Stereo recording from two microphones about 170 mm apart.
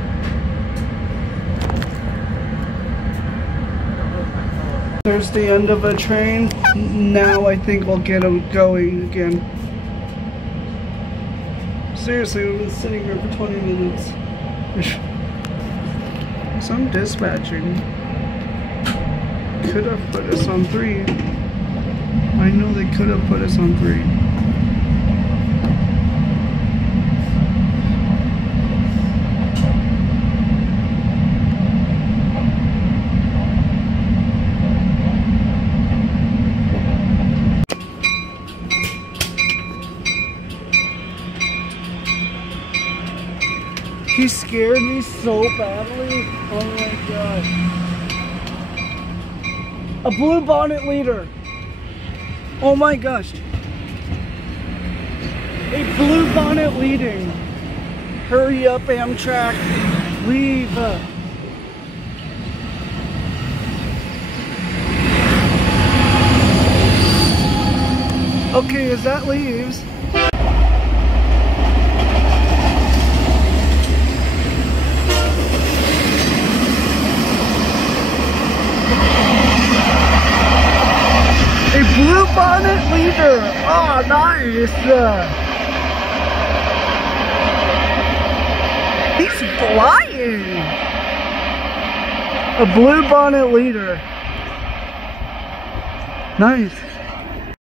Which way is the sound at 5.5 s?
35° left (ahead or behind).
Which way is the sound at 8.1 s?
80° left.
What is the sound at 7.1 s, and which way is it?
Speech, 50° left (ahead or behind).